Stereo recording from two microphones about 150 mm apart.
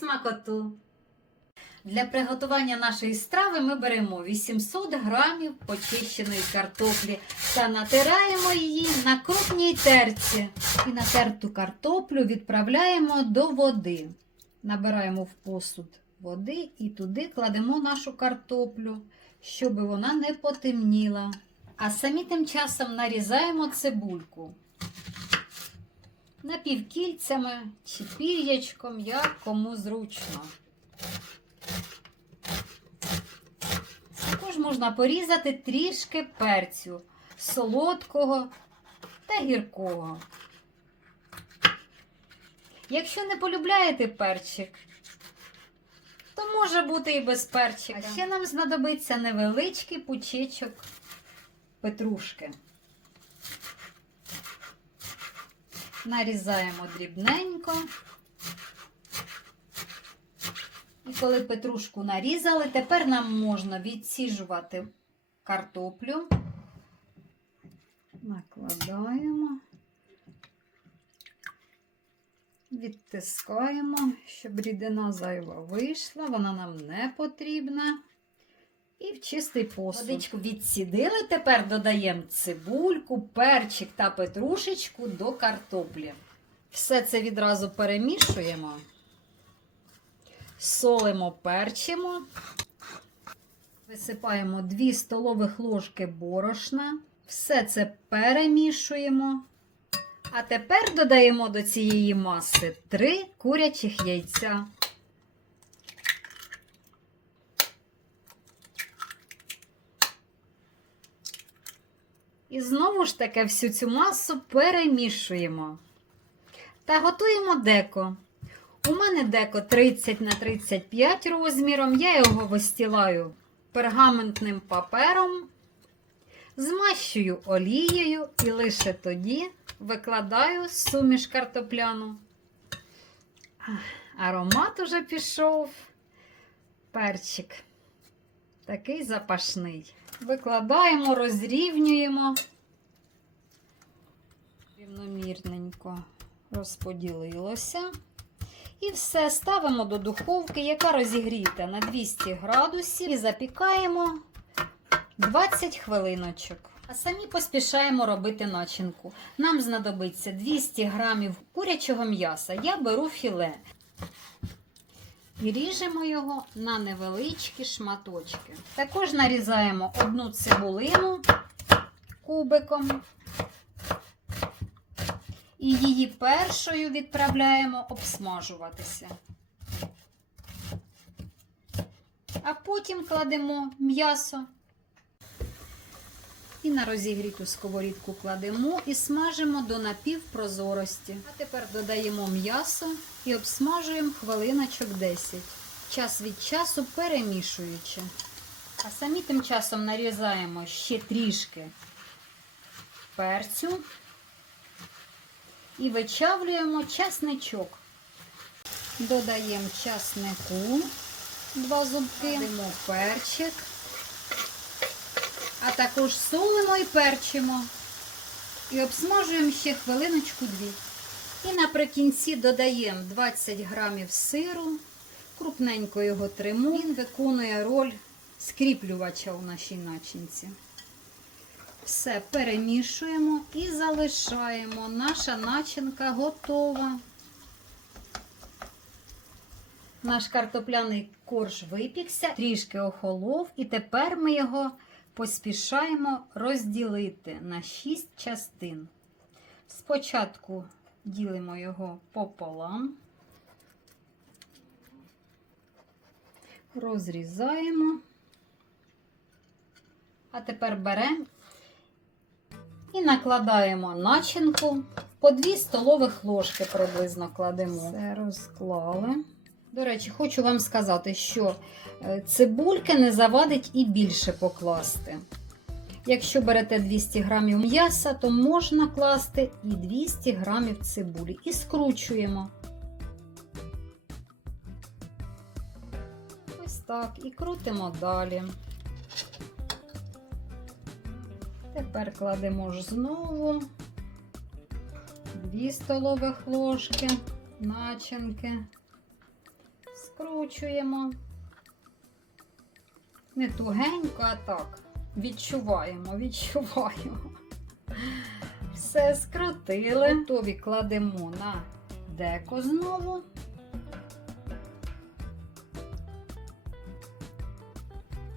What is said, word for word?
смакоту. Для приготування нашої страви ми беремо вісімсот грамів почищеної картоплі та натираємо її на крупній терці. І натерту картоплю відправляємо до води. Набираємо в посуд води і туди кладемо нашу картоплю, щоб вона не потемніла. А самі тим часом нарізаємо цибульку напівкільцями чи пір'ячком, як кому зручно. Також можна порізати трішки перцю солодкого та гіркого. Якщо не полюбляєте перчик, то може бути і без перчика. А ще нам знадобиться невеличкий пучечок петрушки. Нарізаємо дрібненько. І коли петрушку нарізали, тепер нам можна відсіжувати картоплю. Накладаємо. Відтискаємо, щоб рідина зайва вийшла, вона нам не потрібна. І в чистий посуд. Водичку відсідили, тепер додаємо цибульку, перчик та петрушечку до картоплі. Все це відразу перемішуємо, солимо, перчимо, висипаємо дві столових ложки борошна, все це перемішуємо. А тепер додаємо до цієї маси три курячих яйця. І знову ж таки всю цю масу перемішуємо. Та готуємо деко. У мене деко тридцять на тридцять п'ять розміром. Я його вистілаю пергаментним папером, змащую олією і лише тоді викладаю суміш картопляну. Аромат уже пішов. Перчик такий запашний. Викладаємо, розрівнюємо. Рівномірненько розподілилося. І все ставимо до духовки, яка розігріта на двісті градусів. І запікаємо двадцять хвилиночок. А самі поспішаємо робити начинку. Нам знадобиться двісті грамів курячого м'яса. Я беру філе. І ріжемо його на невеличкі шматочки. Також нарізаємо одну цибулину кубиком. І її першою відправляємо обсмажуватися. А потім кладемо м'ясо. І на розігріту сковорідку кладемо і смажимо до напівпрозорості. А тепер додаємо м'ясо і обсмажуємо хвилиночок десять, час від часу перемішуючи. А самі тим часом нарізаємо ще трішки перцю і вичавлюємо часничок. Додаємо часнику, два зубки, додаємо перчик. А також солимо і перчимо. І обсмажуємо ще хвилиночку-дві. І наприкінці додаємо двадцять грамів сиру. Крупненько його тримо. Він виконує роль скріплювача у нашій начинці. Все перемішуємо і залишаємо. Наша начинка готова. Наш картопляний корж випікся, трішки охолов. І тепер ми його поспішаємо розділити на шість частин. Спочатку ділимо його пополам, розрізаємо, а тепер беремо і накладаємо начинку, по дві столових ложки приблизно кладемо. Все розклали. До речі, хочу вам сказати, що цибульки не завадить і більше покласти. Якщо берете двісті грамів м'яса, то можна класти і двісті грамів цибулі. І скручуємо. Ось так. І крутимо далі. Тепер кладемо ж знову дві столових ложки начинки. Скручуємо. Не тугенько, а так. Відчуваємо, відчуваємо. Все скрутили. Готові кладемо на деко знову.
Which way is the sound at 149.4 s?
40° right (ahead or behind).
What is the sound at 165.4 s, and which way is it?
A woman's voice, 35° right (ahead or behind).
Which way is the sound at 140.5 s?
50° right (ahead or behind).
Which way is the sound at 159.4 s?
45° right (ahead or behind).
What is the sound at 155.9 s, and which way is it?
Speech, 50° right (ahead or behind).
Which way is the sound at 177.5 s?
35° right (ahead or behind).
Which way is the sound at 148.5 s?
45° right (ahead or behind).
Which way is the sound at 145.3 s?
35° right (ahead or behind).